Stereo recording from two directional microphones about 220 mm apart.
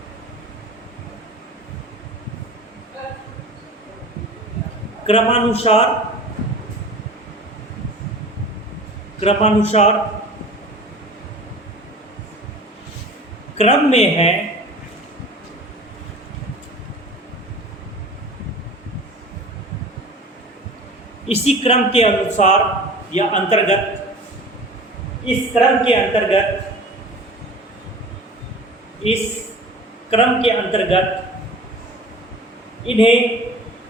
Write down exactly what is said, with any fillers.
क्रमानुसार क्रमानुसार क्रम में है, इसी क्रम के अनुसार या अंतर्गत, इस क्रम के अंतर्गत, इस क्रम के अंतर्गत इन्हें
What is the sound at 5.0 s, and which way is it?
A man's voice, 30° left (ahead or behind).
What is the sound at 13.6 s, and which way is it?
A man's voice, 30° left (ahead or behind).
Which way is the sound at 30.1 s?
25° left (ahead or behind).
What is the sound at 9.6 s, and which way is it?
A man's voice, 30° left (ahead or behind).